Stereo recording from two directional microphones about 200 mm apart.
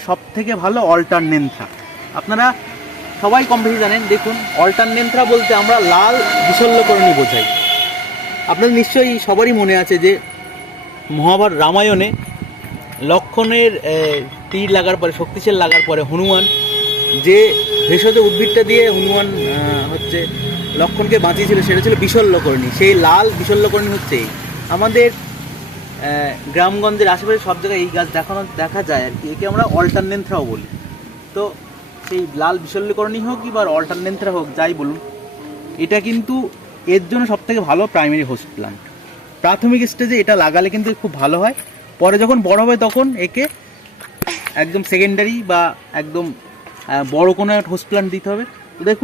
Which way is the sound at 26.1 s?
35° left (ahead or behind).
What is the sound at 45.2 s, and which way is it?
Speech, 35° left (ahead or behind).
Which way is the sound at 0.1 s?
25° left (ahead or behind).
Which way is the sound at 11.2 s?
35° left (ahead or behind).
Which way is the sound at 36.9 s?
35° left (ahead or behind).